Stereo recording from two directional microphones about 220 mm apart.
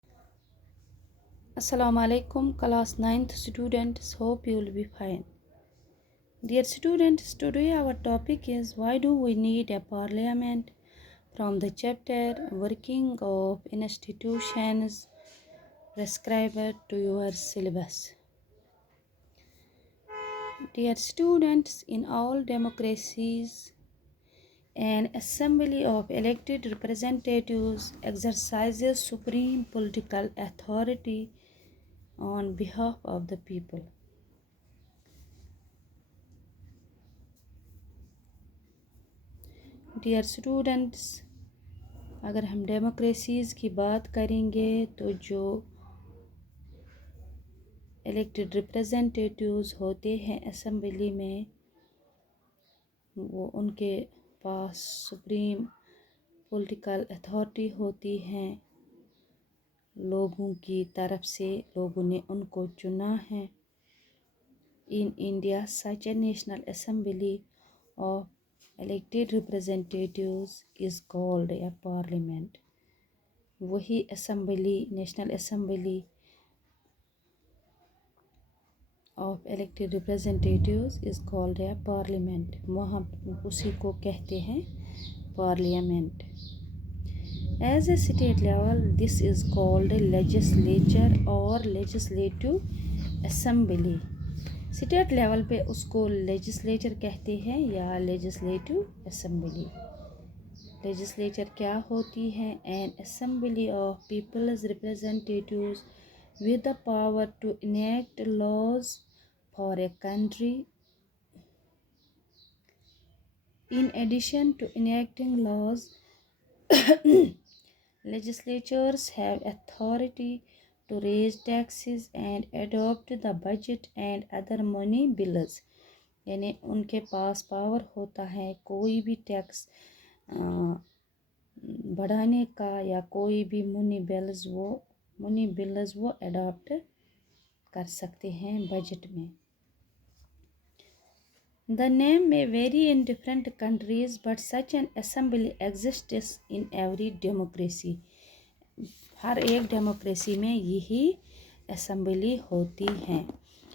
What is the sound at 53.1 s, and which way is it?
Speech, 30° left (ahead or behind).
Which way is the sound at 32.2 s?
30° left (ahead or behind).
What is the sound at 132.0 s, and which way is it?
A woman's voice, 35° left (ahead or behind).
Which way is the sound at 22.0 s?
25° left (ahead or behind).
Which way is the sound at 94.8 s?
35° left (ahead or behind).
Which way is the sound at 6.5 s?
35° left (ahead or behind).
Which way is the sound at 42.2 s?
30° left (ahead or behind).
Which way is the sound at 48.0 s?
30° left (ahead or behind).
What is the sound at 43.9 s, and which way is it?
Speech, 30° left (ahead or behind).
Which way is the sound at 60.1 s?
30° left (ahead or behind).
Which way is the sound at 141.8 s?
35° left (ahead or behind).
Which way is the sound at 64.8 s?
30° left (ahead or behind).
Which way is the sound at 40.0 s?
30° left (ahead or behind).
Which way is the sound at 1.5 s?
30° left (ahead or behind).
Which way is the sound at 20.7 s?
30° left (ahead or behind).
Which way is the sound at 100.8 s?
35° left (ahead or behind).